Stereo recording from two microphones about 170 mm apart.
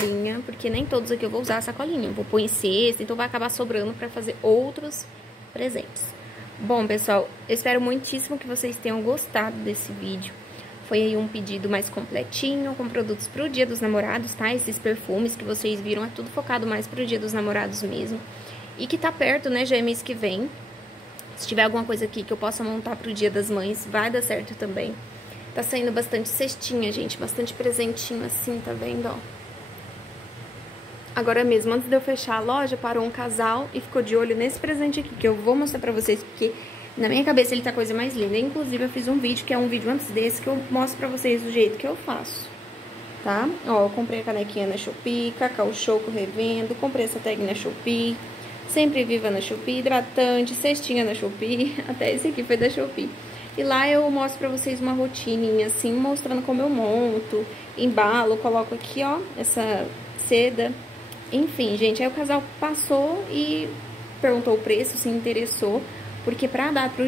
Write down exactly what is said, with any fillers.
porque nem todos aqui eu vou usar a sacolinha. Eu vou pôr em cesta, então vai acabar sobrando pra fazer outros presentes. Bom, pessoal, eu espero muitíssimo que vocês tenham gostado desse vídeo. Foi aí um pedido mais completinho, com produtos pro Dia dos Namorados, tá? Esses perfumes que vocês viram é tudo focado mais pro Dia dos Namorados mesmo. E que tá perto, né? Já é mês que vem. Se tiver alguma coisa aqui que eu possa montar pro Dia das Mães, vai dar certo também. Tá saindo bastante cestinha, gente, bastante presentinho assim, tá vendo, ó? Agora mesmo, antes de eu fechar a loja, parou um casal e ficou de olho nesse presente aqui, que eu vou mostrar pra vocês, porque na minha cabeça ele tá a coisa mais linda. Inclusive, eu fiz um vídeo, que é um vídeo antes desse, que eu mostro pra vocês do jeito que eu faço, tá? Ó, eu comprei a canequinha na Shopee, Cacau Choco revendo, comprei essa tag na Shopee, Sempre Viva na Shopee, hidratante, cestinha na Shopee, até esse aqui foi da Shopee. E lá eu mostro pra vocês uma rotininha, assim, mostrando como eu monto, embalo, coloco aqui, ó, essa seda. Enfim, gente, aí o casal passou e perguntou o preço, se interessou, porque pra dar pro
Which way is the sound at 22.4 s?
5° left (ahead or behind).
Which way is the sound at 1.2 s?
Centre (ahead or behind).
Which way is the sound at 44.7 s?
5° left (ahead or behind).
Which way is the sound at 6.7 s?
5° left (ahead or behind).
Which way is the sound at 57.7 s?
5° left (ahead or behind).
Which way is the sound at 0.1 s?
15° left (ahead or behind).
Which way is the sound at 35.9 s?
20° left (ahead or behind).